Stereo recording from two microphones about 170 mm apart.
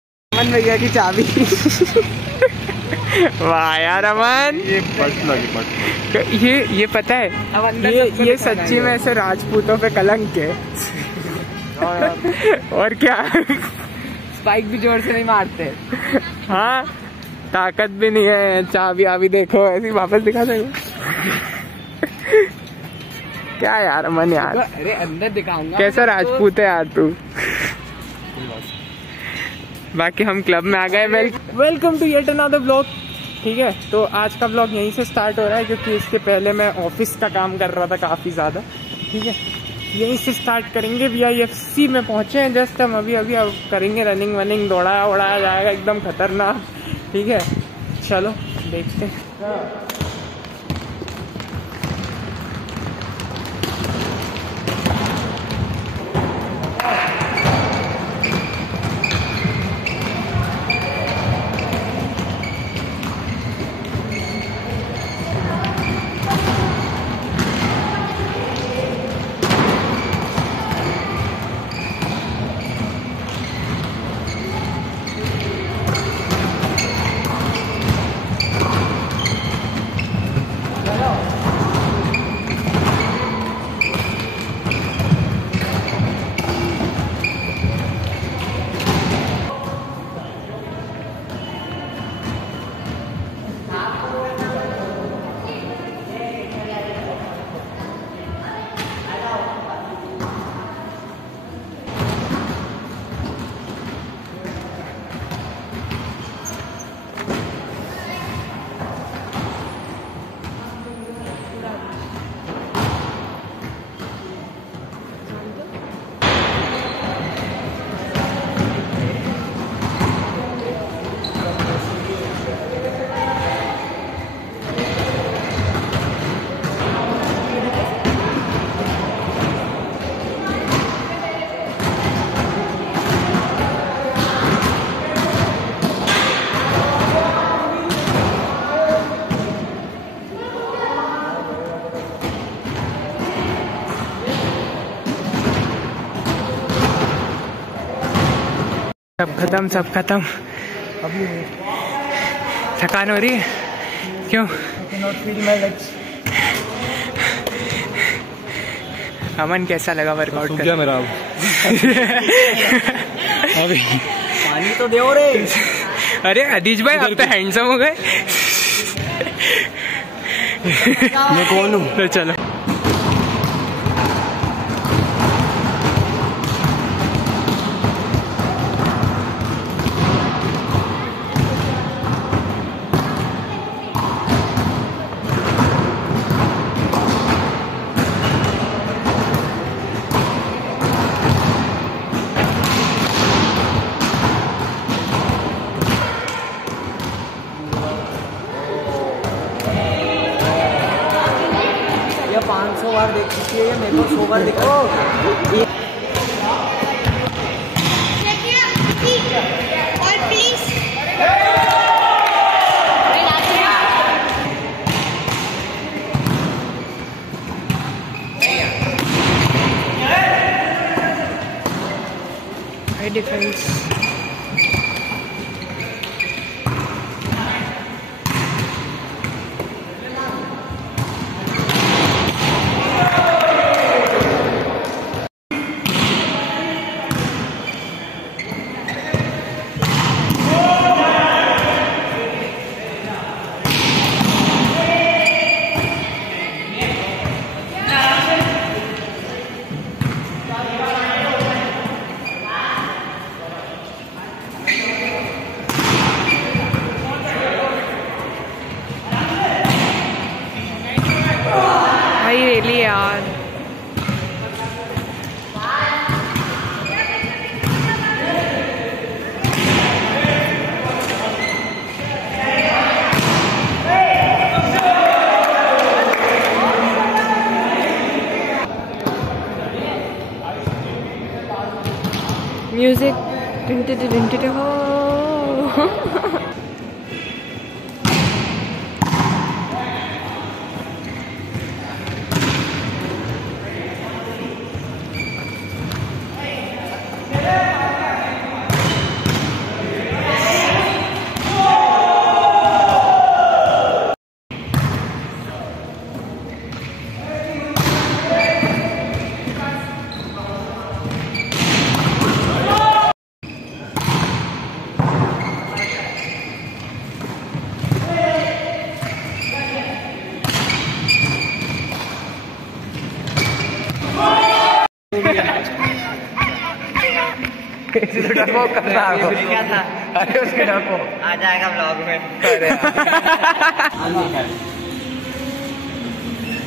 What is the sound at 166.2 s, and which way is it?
Speech, 5° left (ahead or behind).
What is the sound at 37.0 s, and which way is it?
Speech, 20° left (ahead or behind).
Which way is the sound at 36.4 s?
35° left (ahead or behind).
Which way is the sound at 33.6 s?
15° left (ahead or behind).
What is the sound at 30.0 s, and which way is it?
Speech, 5° left (ahead or behind).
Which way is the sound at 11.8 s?
15° left (ahead or behind).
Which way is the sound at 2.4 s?
Centre (ahead or behind).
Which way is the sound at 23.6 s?
20° left (ahead or behind).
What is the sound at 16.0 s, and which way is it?
Speech, 10° left (ahead or behind).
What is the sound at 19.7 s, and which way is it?
Speech, 10° left (ahead or behind).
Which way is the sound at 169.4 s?
Centre (ahead or behind).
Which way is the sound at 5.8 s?
Centre (ahead or behind).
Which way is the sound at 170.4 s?
5° left (ahead or behind).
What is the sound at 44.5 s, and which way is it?
Speech, 20° left (ahead or behind).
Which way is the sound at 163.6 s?
50° left (ahead or behind).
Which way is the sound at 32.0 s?
40° left (ahead or behind).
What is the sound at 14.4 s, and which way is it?
Speech, 75° left (ahead or behind).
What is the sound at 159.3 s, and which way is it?
Speech, centre (ahead or behind).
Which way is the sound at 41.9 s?
10° left (ahead or behind).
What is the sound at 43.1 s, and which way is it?
Speech, 40° left (ahead or behind).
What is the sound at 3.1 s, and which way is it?
Speech, centre (ahead or behind).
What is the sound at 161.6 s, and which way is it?
Speech, 10° left (ahead or behind).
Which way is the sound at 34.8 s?
40° left (ahead or behind).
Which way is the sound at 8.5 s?
15° left (ahead or behind).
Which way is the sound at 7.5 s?
50° left (ahead or behind).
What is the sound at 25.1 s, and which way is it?
Speech, 60° left (ahead or behind).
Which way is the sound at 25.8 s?
5° right (ahead or behind).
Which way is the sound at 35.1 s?
20° left (ahead or behind).